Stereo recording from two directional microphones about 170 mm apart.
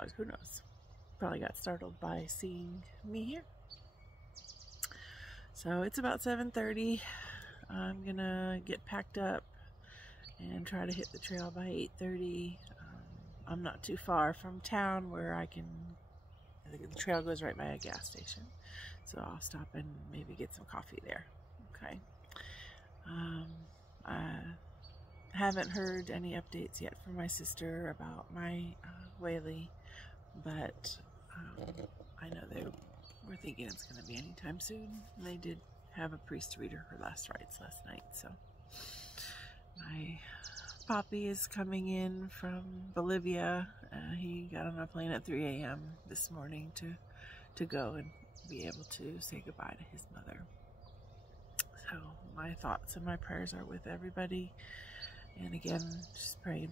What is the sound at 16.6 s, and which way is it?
Speech, 5° left (ahead or behind).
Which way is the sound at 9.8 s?
10° left (ahead or behind).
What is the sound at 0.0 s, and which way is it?
Speech, 5° left (ahead or behind).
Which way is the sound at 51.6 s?
5° left (ahead or behind).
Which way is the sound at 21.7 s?
5° left (ahead or behind).